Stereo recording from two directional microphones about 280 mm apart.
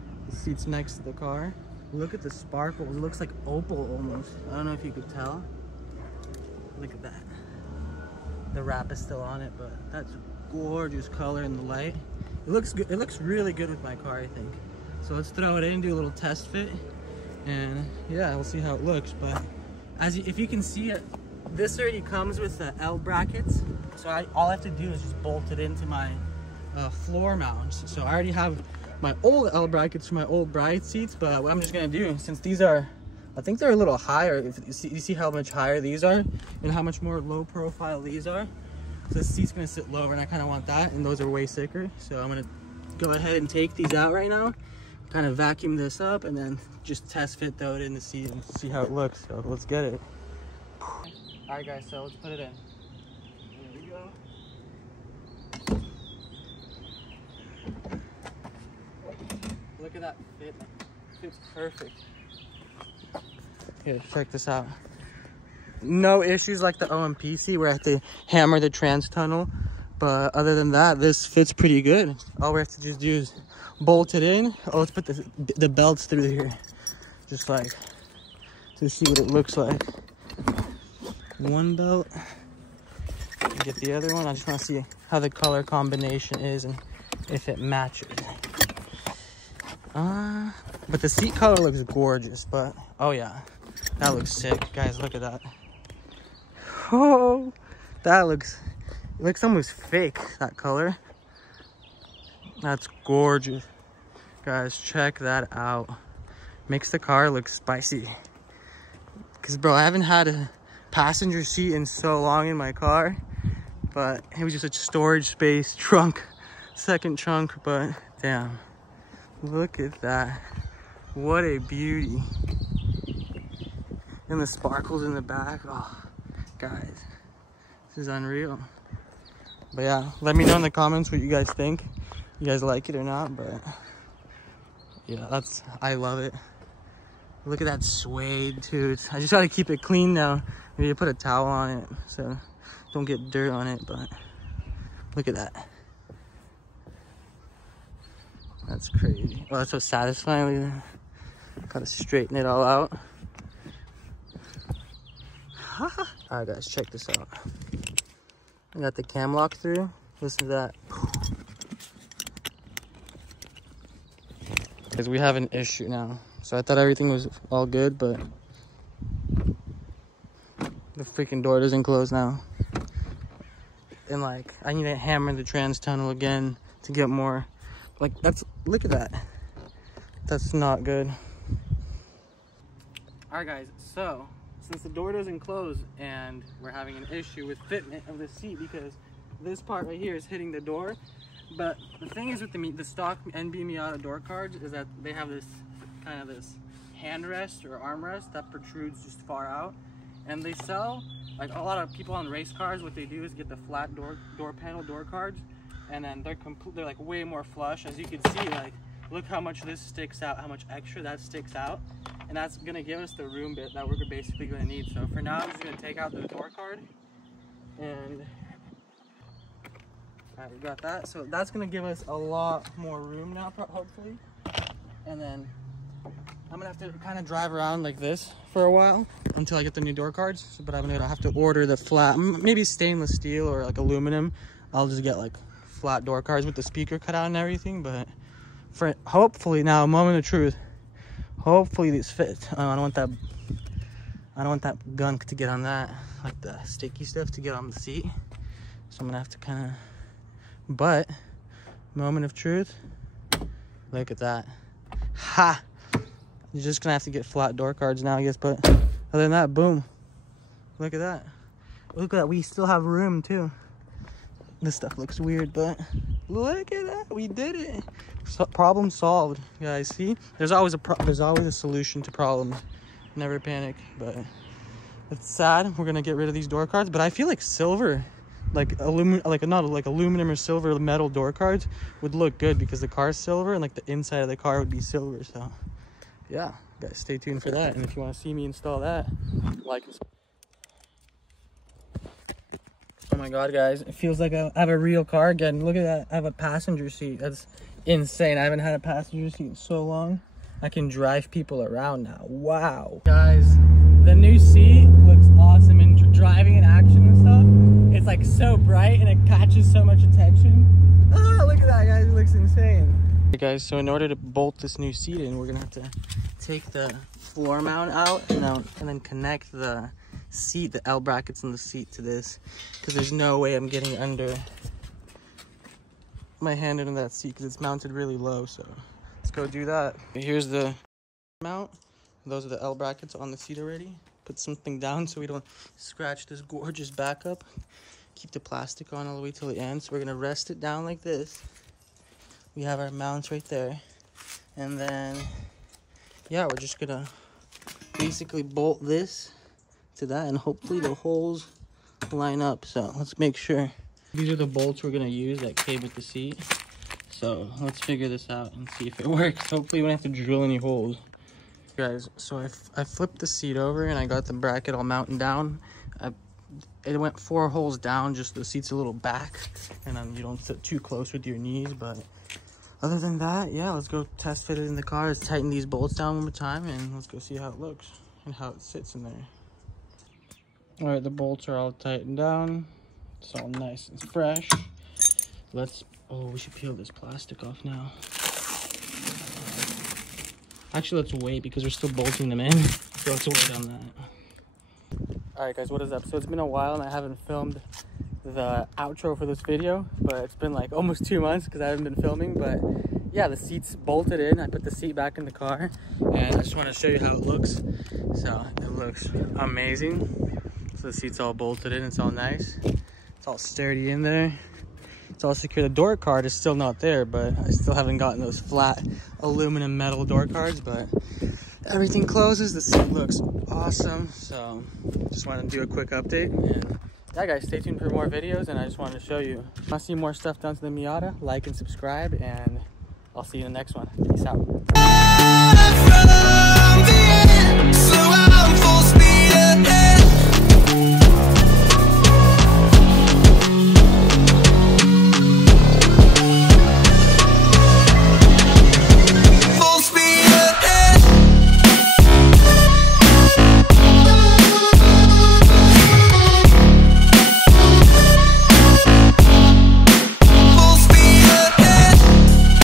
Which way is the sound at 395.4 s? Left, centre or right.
Centre.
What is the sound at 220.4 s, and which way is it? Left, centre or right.
Speech, centre.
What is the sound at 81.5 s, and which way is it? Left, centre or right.
Speech, left.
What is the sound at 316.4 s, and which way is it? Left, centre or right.
Speech, centre.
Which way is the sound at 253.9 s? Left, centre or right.
Centre.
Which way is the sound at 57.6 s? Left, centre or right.
Centre.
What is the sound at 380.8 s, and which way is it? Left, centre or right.
Speech, centre.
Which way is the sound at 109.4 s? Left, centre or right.
Centre.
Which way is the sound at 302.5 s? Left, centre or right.
Centre.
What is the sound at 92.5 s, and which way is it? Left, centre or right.
Speech, centre.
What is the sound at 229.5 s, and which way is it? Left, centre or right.
Speech, centre.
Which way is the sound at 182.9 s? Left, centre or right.
Centre.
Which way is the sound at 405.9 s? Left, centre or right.
Centre.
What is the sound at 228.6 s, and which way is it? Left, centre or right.
Speech, right.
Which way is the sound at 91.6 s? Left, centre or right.
Centre.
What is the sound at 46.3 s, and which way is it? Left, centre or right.
Speech, centre.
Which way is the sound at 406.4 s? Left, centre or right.
Right.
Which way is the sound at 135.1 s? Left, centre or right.
Centre.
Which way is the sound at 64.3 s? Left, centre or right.
Centre.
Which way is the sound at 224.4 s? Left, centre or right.
Right.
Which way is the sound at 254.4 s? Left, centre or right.
Centre.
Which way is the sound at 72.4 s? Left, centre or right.
Centre.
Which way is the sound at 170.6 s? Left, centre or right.
Centre.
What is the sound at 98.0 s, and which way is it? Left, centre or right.
Speech, centre.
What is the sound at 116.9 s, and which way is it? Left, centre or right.
Speech, centre.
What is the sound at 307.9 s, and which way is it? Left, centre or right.
Speech, centre.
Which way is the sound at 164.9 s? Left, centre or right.
Centre.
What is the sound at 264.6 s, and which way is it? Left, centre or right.
Speech, centre.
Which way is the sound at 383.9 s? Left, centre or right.
Centre.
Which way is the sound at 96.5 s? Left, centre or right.
Centre.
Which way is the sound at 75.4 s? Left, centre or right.
Right.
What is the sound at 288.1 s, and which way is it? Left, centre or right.
Speech, centre.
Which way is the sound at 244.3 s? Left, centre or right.
Centre.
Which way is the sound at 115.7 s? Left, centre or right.
Centre.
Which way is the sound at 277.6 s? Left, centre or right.
Centre.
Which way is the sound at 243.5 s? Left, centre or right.
Centre.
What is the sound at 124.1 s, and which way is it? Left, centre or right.
Speech, centre.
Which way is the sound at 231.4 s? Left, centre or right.
Centre.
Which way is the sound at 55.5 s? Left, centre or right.
Centre.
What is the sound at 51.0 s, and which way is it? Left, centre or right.
Speech, centre.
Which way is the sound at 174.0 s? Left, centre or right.
Centre.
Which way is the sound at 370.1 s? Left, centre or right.
Centre.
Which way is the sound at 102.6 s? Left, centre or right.
Centre.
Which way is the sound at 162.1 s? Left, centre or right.
Centre.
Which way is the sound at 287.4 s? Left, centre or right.
Right.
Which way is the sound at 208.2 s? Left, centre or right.
Centre.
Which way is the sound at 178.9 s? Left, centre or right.
Centre.